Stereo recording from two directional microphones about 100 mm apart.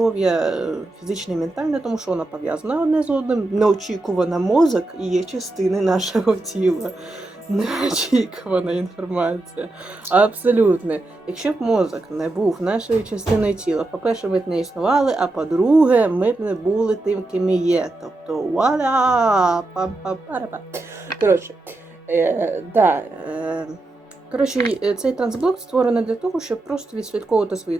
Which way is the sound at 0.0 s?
5° right (ahead or behind).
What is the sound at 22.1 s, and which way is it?
Speech, 20° right (ahead or behind).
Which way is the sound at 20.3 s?
25° right (ahead or behind).